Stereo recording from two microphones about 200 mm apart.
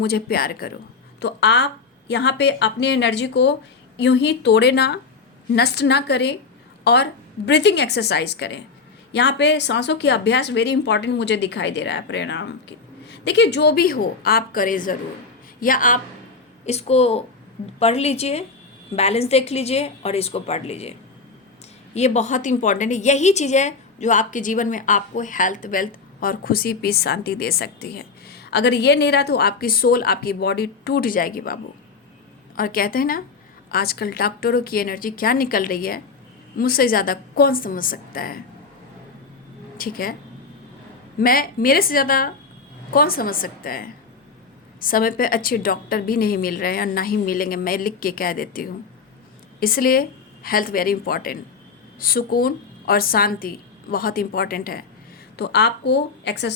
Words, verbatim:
मुझे प्यार करो। तो आप यहाँ पे अपनी एनर्जी को यूं ही तोड़े ना, नष्ट ना करें और ब्रीथिंग एक्सरसाइज करें। यहाँ पे सांसों की अभ्यास वेरी इंपॉर्टेंट मुझे दिखाई दे रहा है प्राणायाम के। देखिए जो भी हो आप करें ज़रूर, या आप इसको पढ़ लीजिए, बैलेंस देख लीजिए और इसको पढ़ लीजिए। ये बहुत इंपॉर्टेंट है। यही चीज़ है जो आपके जीवन में आपको हेल्थ, वेल्थ और खुशी, पीस, शांति दे सकती है। अगर ये नहीं रहा तो आपकी सोल, आपकी बॉडी टूट जाएगी बाबू। और कहते हैं ना, आजकल डॉक्टरों की एनर्जी क्या निकल रही है, मुझसे ज़्यादा कौन समझ सकता है। ठीक है, मैं मेरे से ज़्यादा कौन समझ सकता है। समय पे अच्छे डॉक्टर भी नहीं मिल रहे हैं और ना ही मिलेंगे, मैं लिख के कह देती हूँ। इसलिए हेल्थ वेरी इंपॉर्टेंट, सुकून और शांति बहुत इम्पॉर्टेंट है। तो आपको एक्सरसाइज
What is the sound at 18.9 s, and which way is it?
A woman's voice, 30° left (ahead or behind).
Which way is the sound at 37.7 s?
45° left (ahead or behind).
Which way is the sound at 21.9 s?
35° left (ahead or behind).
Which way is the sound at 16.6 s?
30° left (ahead or behind).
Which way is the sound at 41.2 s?
45° left (ahead or behind).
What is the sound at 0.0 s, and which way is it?
A woman's voice, 50° left (ahead or behind).